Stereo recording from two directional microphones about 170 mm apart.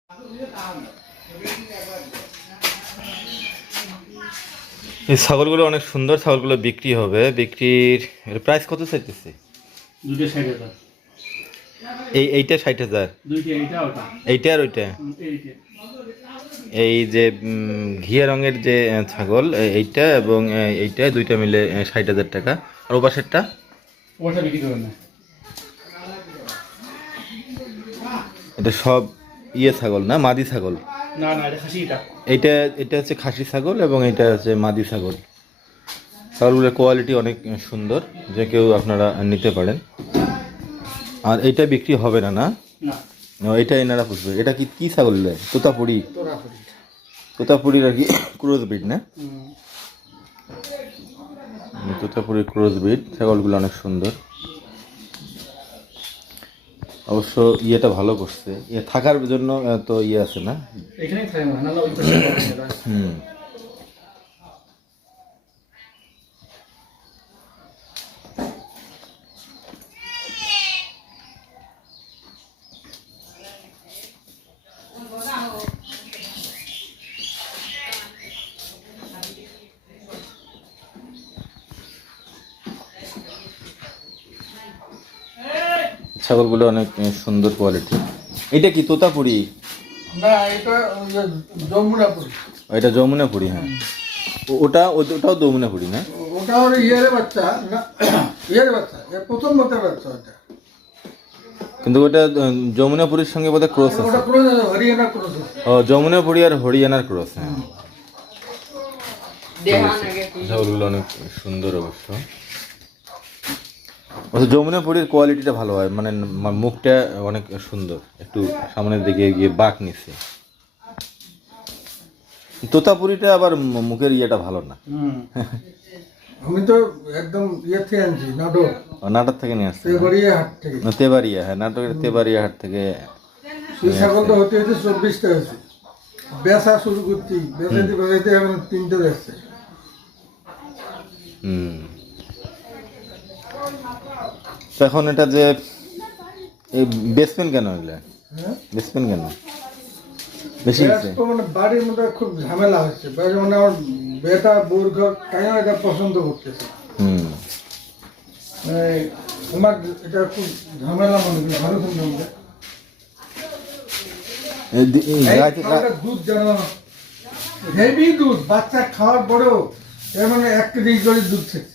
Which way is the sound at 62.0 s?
30° right (ahead or behind).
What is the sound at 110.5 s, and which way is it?
A man's voice, 10° right (ahead or behind).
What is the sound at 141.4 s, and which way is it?
Speech, 10° right (ahead or behind).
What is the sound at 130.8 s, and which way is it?
Speech, 15° right (ahead or behind).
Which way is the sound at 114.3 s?
25° right (ahead or behind).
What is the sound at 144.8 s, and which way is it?
Speech, 25° right (ahead or behind).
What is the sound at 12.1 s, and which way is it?
Speech, 10° right (ahead or behind).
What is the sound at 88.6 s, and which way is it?
Speech, 30° right (ahead or behind).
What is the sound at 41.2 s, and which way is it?
Speech, 10° right (ahead or behind).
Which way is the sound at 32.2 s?
10° right (ahead or behind).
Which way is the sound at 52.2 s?
10° right (ahead or behind).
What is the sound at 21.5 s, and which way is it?
Speech, 5° right (ahead or behind).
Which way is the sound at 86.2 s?
15° right (ahead or behind).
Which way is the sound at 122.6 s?
20° right (ahead or behind).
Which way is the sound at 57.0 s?
25° right (ahead or behind).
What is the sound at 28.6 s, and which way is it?
Speech, 10° right (ahead or behind).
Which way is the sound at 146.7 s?
25° right (ahead or behind).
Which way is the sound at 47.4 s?
20° right (ahead or behind).